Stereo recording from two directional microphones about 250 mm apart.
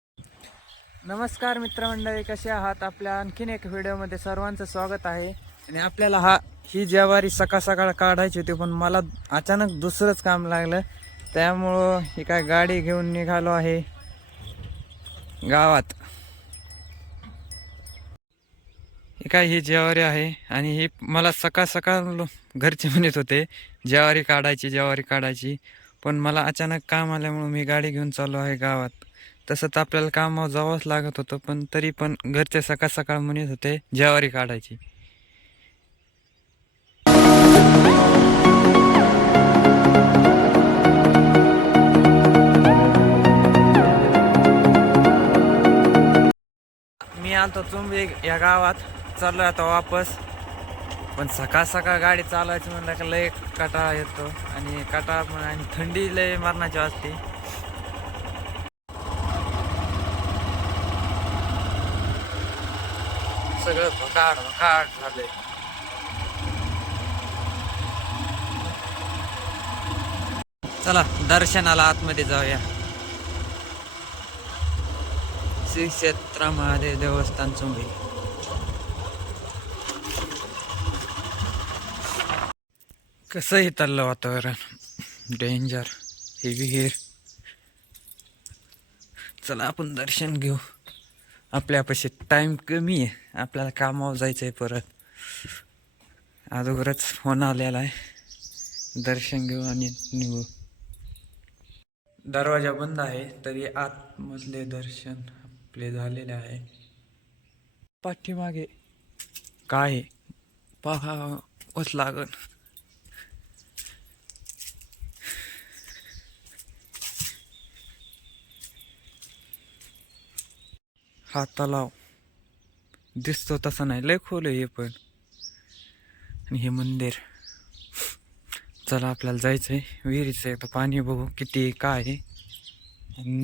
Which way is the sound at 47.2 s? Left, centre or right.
Centre.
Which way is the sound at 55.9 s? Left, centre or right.
Centre.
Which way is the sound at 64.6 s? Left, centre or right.
Centre.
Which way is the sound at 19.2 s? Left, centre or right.
Centre.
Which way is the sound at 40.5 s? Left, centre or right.
Centre.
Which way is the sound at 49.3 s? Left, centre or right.
Centre.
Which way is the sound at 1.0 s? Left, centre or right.
Centre.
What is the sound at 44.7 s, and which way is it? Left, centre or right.
Music, centre.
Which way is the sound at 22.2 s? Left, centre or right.
Centre.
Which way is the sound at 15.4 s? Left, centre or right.
Centre.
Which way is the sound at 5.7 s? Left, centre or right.
Left.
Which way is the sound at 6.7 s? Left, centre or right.
Centre.